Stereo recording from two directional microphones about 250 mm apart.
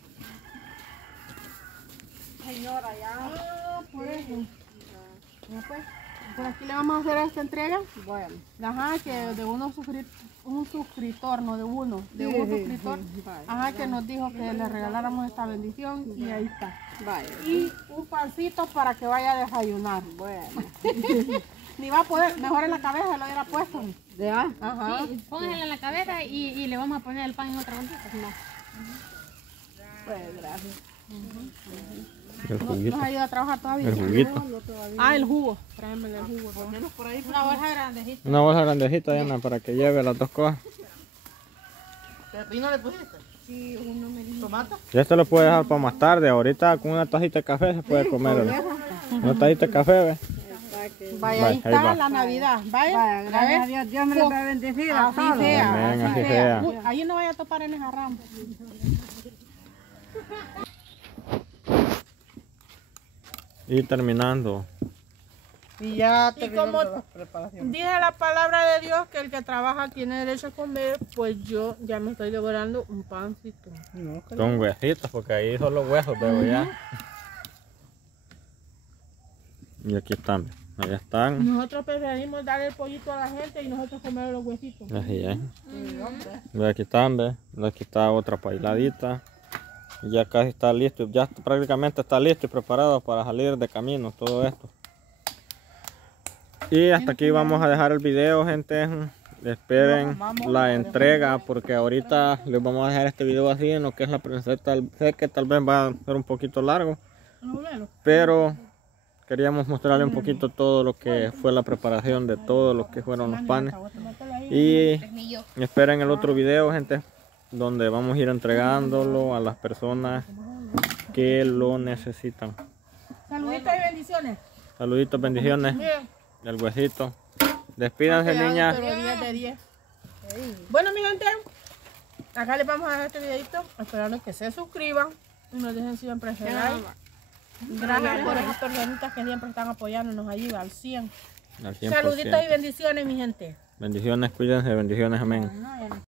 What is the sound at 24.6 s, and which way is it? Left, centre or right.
Speech, centre.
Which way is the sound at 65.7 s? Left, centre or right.
Left.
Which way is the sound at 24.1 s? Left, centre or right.
Centre.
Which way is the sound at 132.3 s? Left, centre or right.
Centre.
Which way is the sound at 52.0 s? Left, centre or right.
Right.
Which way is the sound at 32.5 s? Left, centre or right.
Centre.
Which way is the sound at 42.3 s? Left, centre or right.
Right.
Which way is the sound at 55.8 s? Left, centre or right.
Centre.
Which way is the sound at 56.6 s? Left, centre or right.
Right.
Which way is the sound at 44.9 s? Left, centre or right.
Centre.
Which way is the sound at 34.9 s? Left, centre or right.
Right.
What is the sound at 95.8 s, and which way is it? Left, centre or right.
Speech, centre.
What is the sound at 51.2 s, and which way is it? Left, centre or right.
Speech, centre.